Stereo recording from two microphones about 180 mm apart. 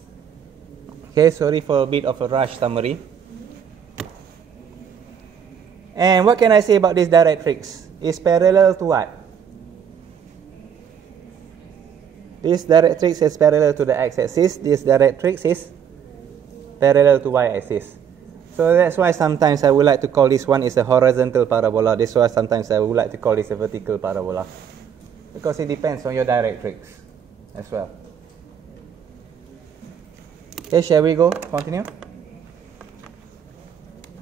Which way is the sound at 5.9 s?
20° right (ahead or behind).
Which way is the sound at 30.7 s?
20° right (ahead or behind).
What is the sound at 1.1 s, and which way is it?
A man's voice, 20° right (ahead or behind).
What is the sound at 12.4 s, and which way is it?
Speech, 25° right (ahead or behind).